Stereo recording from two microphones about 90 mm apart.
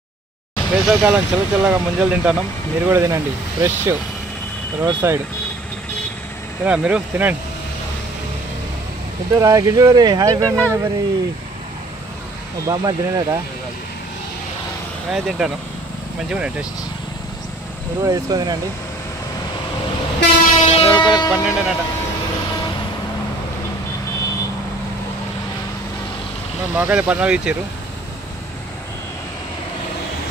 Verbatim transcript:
వేసవికాలం చల్ల చల్లగా ముంజలు తింటాం. మీరు కూడా తినండి, ఫ్రెష్ రోడ్ సైడ్ తినా మీరు తినండి. తింటారా గిజూరి? Hi friend. మరి బామ్మ తినలేదా? నేను తింటాను, మంచిగా ఉన్నాయి టేస్ట్. మీరు కూడా తీసుకొని తినండి. ఇరవై రూపాయలకు పన్నెండు అనట. మాకైతే పద్నాలుగు ఇచ్చారు.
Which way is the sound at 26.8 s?
15° right (ahead or behind).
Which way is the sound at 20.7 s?
60° left (ahead or behind).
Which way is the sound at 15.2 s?
5° right (ahead or behind).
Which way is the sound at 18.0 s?
45° right (ahead or behind).